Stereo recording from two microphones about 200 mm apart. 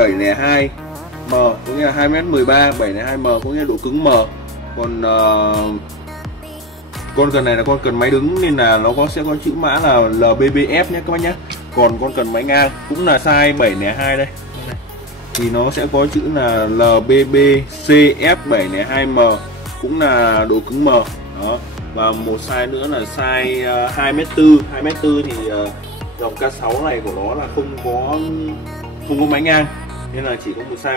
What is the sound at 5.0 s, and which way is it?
Speech, 65° left (ahead or behind).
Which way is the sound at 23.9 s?
40° left (ahead or behind).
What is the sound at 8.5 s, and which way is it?
Speech, 55° left (ahead or behind).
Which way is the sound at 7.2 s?
65° left (ahead or behind).